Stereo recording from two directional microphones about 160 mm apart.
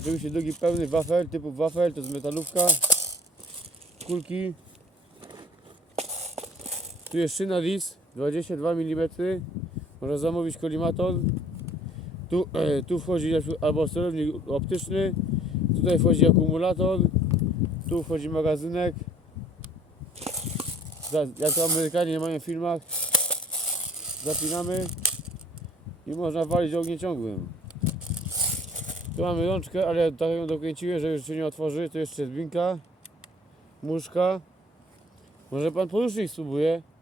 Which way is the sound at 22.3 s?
Centre (ahead or behind).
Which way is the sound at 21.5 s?
20° left (ahead or behind).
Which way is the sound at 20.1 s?
40° right (ahead or behind).